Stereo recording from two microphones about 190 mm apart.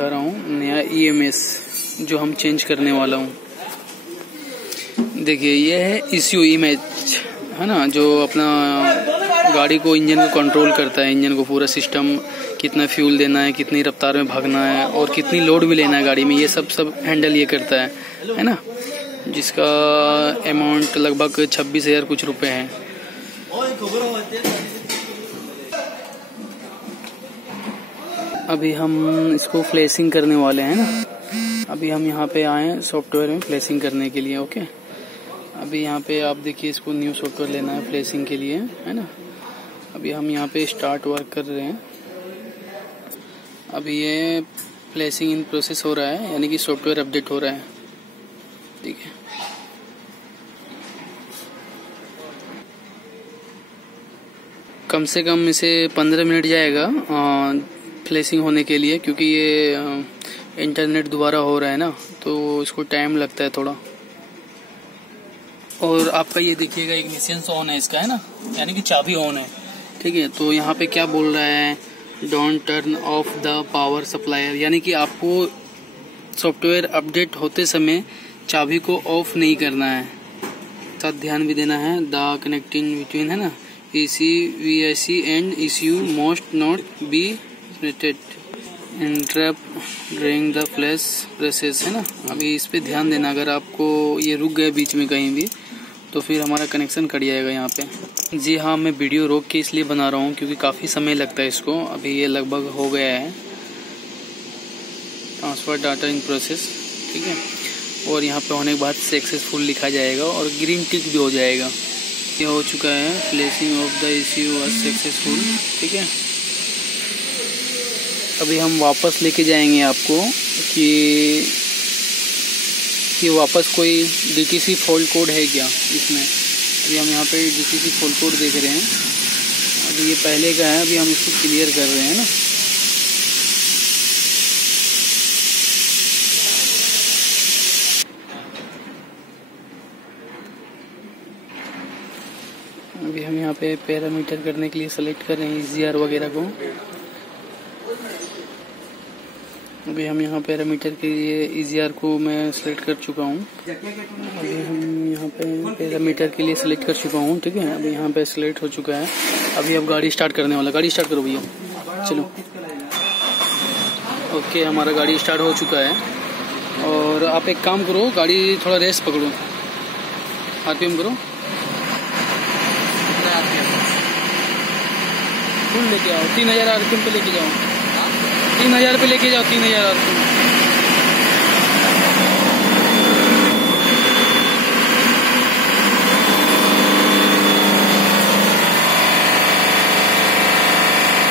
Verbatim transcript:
रहा हूँ नया ई एम एस जो हम चेंज करने वाला हूँ। देखिए ये है ईसीयू इमेज है ना, जो अपना गाड़ी को इंजन को कंट्रोल करता है। इंजन को पूरा सिस्टम, कितना फ्यूल देना है, कितनी रफ्तार में भागना है और कितनी लोड भी लेना है गाड़ी में, ये सब सब हैंडल ये करता है है ना। जिसका अमाउंट लगभग छब्बीस हजार कुछ रुपए है। अभी हम इसको फ्लैशिंग करने वाले हैं ना। अभी हम यहाँ पे आए हैं सॉफ्टवेयर में फ्लैशिंग करने के लिए। ओके, अभी यहाँ पे आप देखिए इसको न्यू सॉफ्टवेयर लेना है फ्लैशिंग के लिए है ना। अभी हम यहाँ पे स्टार्ट वर्क कर रहे हैं। अभी ये फ्लैशिंग इन प्रोसेस हो रहा है, यानी कि सॉफ्टवेयर अपडेट हो रहा है। ठीक है, कम से कम इसे पंद्रह मिनट जाएगा फ्लैशिंग होने के लिए, क्योंकि ये इंटरनेट द्वारा हो रहा है ना, तो इसको टाइम लगता है थोड़ा। और आपका ये देखिएगा इग्निशन ऑन है इसका है ना, यानी कि चाबी ऑन है। ठीक है, तो यहाँ पे क्या बोल रहा है, don't turn off the power supplier, यानी कि आपको सॉफ्टवेयर अपडेट होते समय चाबी को ऑफ नहीं करना है। साथ ध्यान भी देना है द कनेक्टिंग बिटवीन है ना AC वीआईसी and ECU must not be interrupt during the flash process है ना। अभी इस पे ध्यान देना, अगर आपको ये रुक गए बीच में कहीं भी तो फिर हमारा कनेक्शन कट जाएगा यहाँ पे। जी हाँ, मैं वीडियो रोक के इसलिए बना रहा हूँ क्योंकि काफ़ी समय लगता है इसको। अभी ये लगभग हो गया है ट्रांसफर डाटा इन प्रोसेस। ठीक है, और यहाँ पे होने के बाद सक्सेसफुल लिखा जाएगा और ग्रीन टिक भी हो जाएगा। ये हो चुका है, flashing of the ECU was successful. ठीक है, अभी हम वापस लेके जाएंगे आपको कि कि वापस कोई डीटीसी फॉल्ट कोड है क्या इसमें। अभी हम यहाँ पे डीटीसी फॉल्ट कोड देख रहे हैं। अभी ये पहले का है, अभी हम इसको क्लियर कर रहे हैं ना। अभी हम यहाँ पे पैरामीटर करने के लिए सेलेक्ट कर रहे हैं ईसीआर वगैरह को। अभी हम यहाँ पैरामीटर के लिए ईसीआर को मैं सेलेक्ट कर चुका हूँ। अभी हम यहाँ पे पैरामीटर के लिए सेलेक्ट कर चुका हूँ। ठीक है, अभी यहाँ पे सेलेक्ट हो चुका है। अभी अब गाड़ी स्टार्ट करने वाला, गाड़ी स्टार्ट करो भैया, चलो। ओके, हमारा गाड़ी स्टार्ट हो चुका है। और आप एक काम करो, गाड़ी थोड़ा रेस पकड़ो, आरपीएम करो, फुल लेके आओ, तीन हजार आरपीएम पे लेके जाओ, तीन हजार पे लेके जाओ, तीन हजार आरपीएम।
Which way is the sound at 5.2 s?
Centre (ahead or behind).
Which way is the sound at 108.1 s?
Centre (ahead or behind).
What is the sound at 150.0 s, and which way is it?
Speech, centre (ahead or behind).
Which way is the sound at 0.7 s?
10° left (ahead or behind).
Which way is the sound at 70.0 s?
10° right (ahead or behind).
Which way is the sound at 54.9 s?
Centre (ahead or behind).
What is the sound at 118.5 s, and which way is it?
Speech, 5° left (ahead or behind).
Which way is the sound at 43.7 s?
Centre (ahead or behind).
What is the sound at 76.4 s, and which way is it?
Speech, centre (ahead or behind).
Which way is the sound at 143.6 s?
5° left (ahead or behind).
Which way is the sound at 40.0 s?
5° left (ahead or behind).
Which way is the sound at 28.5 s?
10° left (ahead or behind).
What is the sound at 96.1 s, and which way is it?
Speech, centre (ahead or behind).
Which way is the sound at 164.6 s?
5° right (ahead or behind).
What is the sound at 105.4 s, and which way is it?
Speech, centre (ahead or behind).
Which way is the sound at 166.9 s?
10° left (ahead or behind).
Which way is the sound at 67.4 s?
35° right (ahead or behind).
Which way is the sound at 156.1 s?
10° left (ahead or behind).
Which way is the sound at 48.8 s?
Centre (ahead or behind).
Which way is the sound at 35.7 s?
5° left (ahead or behind).